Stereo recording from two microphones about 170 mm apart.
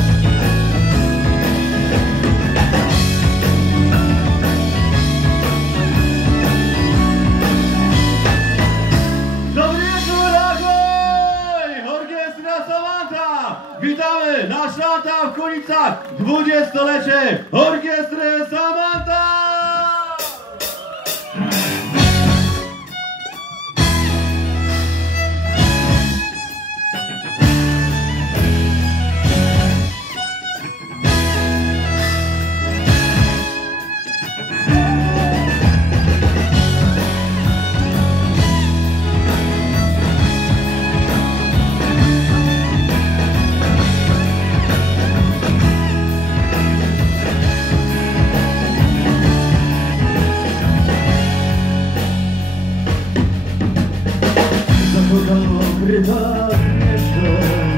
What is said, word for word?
Witamy na Szanta w Kulicach, dwudziestolecie Orkiestry Samanta! Okryta mieszka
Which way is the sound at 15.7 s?
55° left (ahead or behind).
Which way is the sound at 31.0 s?
50° left (ahead or behind).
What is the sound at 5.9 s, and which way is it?
Music, 50° left (ahead or behind).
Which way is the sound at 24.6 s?
50° left (ahead or behind).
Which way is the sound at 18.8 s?
55° left (ahead or behind).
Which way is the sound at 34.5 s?
55° left (ahead or behind).